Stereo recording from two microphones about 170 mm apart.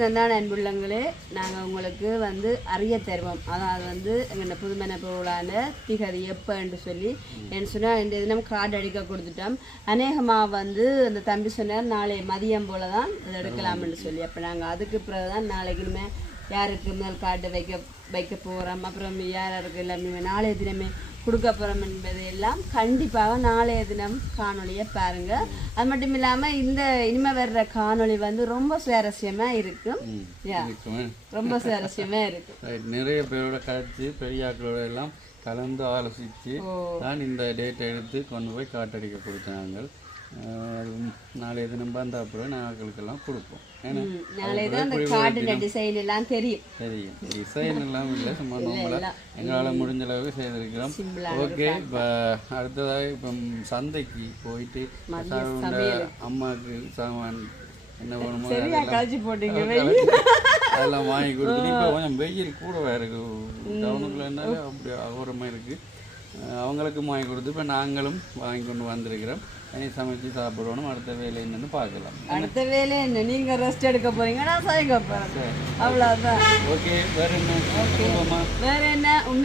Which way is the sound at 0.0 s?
5° left (ahead or behind).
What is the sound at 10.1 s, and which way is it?
A woman's voice, 5° left (ahead or behind).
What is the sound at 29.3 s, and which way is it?
Speech, 20° right (ahead or behind).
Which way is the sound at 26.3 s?
20° right (ahead or behind).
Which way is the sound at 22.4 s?
Centre (ahead or behind).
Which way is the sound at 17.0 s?
20° right (ahead or behind).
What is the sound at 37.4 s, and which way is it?
Speech, 50° right (ahead or behind).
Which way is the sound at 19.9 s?
Centre (ahead or behind).